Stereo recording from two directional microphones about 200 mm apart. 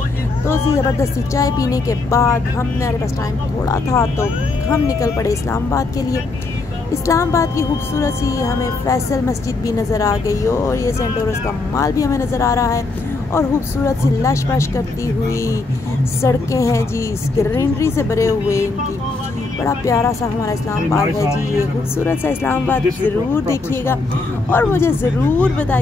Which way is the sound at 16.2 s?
15° left (ahead or behind).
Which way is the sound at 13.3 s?
15° left (ahead or behind).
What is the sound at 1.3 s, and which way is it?
Speech, 15° left (ahead or behind).